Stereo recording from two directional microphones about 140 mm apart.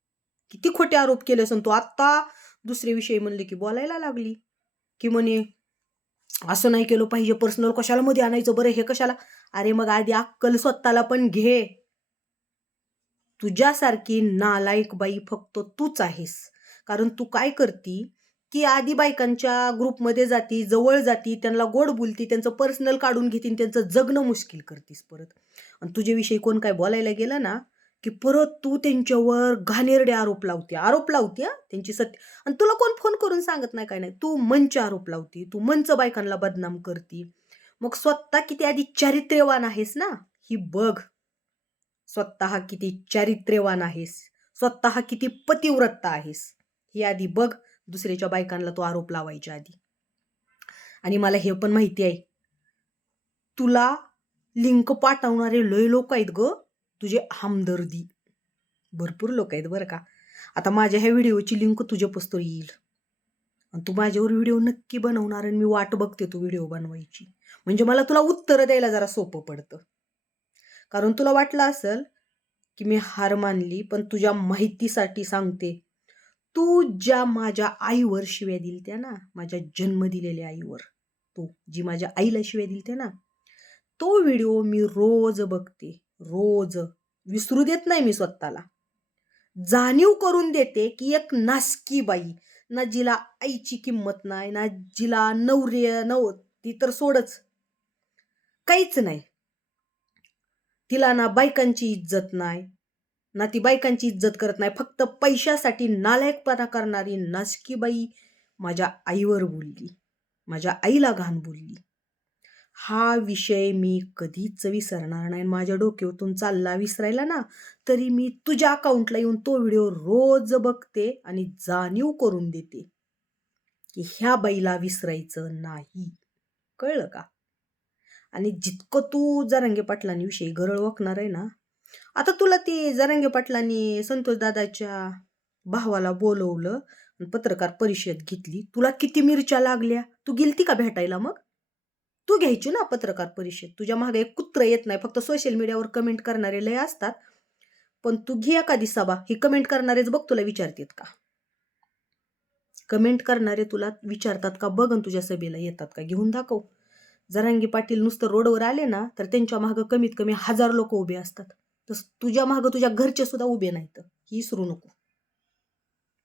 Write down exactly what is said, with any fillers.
किती खोटे आरोप केले असन. तू आत्ता दुसरे विषय म्हणले की बोलायला लागली की म्हणे असं नाही केलं पाहिजे, पर्सनल कशाला मध्ये आणायचं, बरं हे कशाला. अरे मग आधी अक्कल स्वतःला पण घे. तुझ्यासारखी नालायक बाई फक्त तूच आहेस. कारण तू काय करती की आधी बायकांच्या ग्रुपमध्ये जाती, जवळ जाती, त्यांना गोड बोलती, त्यांचं पर्सनल काढून घेती, त्यांचं जगणं मुश्किल करतीस परत. आणि तुझ्याविषयी कोण काय बोलायला गेलं ना की परत तू त्यांच्यावर घाणेरडे आरोप लावते आरोप लावते त्यांची सत्य. आणि तुला कोण फोन करून सांगत नाही काय नाही, तू मंच आरोप लावती, तू मंच बायकांना बदनाम करती. मग स्वतः किती आधी चारित्र्यवान आहेस ना ही बघ. स्वतः किती चारित्र्यवान आहेस, स्वतः किती पतिव्रता आहेस ही आधी बघ, दुसऱ्याच्या बायकांना तो आरोप लावायच्या आधी. आणि मला हे पण माहिती आहे तुला लिंक पाठवणारे लय लोक आहेत ग, तुझे हमदर्दी भरपूर लोक आहेत बरं का. आता माझ्या ह्या व्हिडिओची लिंक तुझ्या पस्तोर येईल आणि तू माझ्यावर व्हिडिओ नक्की बनवणार आणि मी वाट बघते तू व्हिडिओ बनवायची. म्हणजे मला तुला उत्तर द्यायला जरा सोपं पडतं. कारण तुला वाटलं असेल की मी हार मानली, पण तुझ्या माहितीसाठी सांगते, तू ज्या माझ्या आईवर शिव्या दिलत्या ना, माझ्या जन्म दिलेल्या आईवर, तू जी माझ्या आईला शिव्या दिलते ना, तो व्हिडिओ मी रोज बघते, रोज विसरू देत नाही मी स्वतःला. जाणीव करून देते की एक नासकी बाई ना, जिला आईची किंमत नाही ना, जिला नवरे नव ती तर सोडच काहीच नाही, तिला ना बायकांची इज्जत नाही ना, ती बायकांची इज्जत करत नाही, फक्त पैशासाठी नालायकपणा करणारी नासकी बाई माझ्या आईवर बोलली, माझ्या आईला घाण बोलली. हा विषय मी कधीच विसरणार नाही. माझ्या डोक्यातून चालला विसरायला ना तरी मी तुझ्या अकाउंटला येऊन तो व्हिडिओ रोज बघते आणि जाणीव करून देते की ह्या बाईला विसरायचं नाही. कळलं का. आणि जितकं तू जरांगे पाटलांनी विषयी गरळ वाकणार आहे ना, आता तुला ते जरांगे पाटलांनी संतोष दादाच्या भावाला बोलवलं, पत्रकार परिषद घेतली, तुला किती मिरच्या लागल्या. तू गेलती का भेटायला. मग तू घ्यायची ना पत्रकार परिषद. तुझ्या मागे एक कुत्र येत नाही, फक्त सोशल मीडियावर कमेंट करणारे लय असतात, पण तू घे एखादी सभा. ही कमेंट करणारेच बघ तुला विचारतात का, कमेंट करणारे तुला विचारतात का बघ, आणि तुझ्या सभेला येतात का घेऊन दाखव. जरांगे पाटील नुसतं रोडवर आले ना तर त्यांच्या मागं कमीत कमी हजार लोक उभे असतात, तसं तुझ्या मागं तुझ्या घरचे सुद्धा उभे नाहीत, ही विसरू नको.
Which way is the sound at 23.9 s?
25° left (ahead or behind).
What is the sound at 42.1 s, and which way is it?
Speech, 20° left (ahead or behind).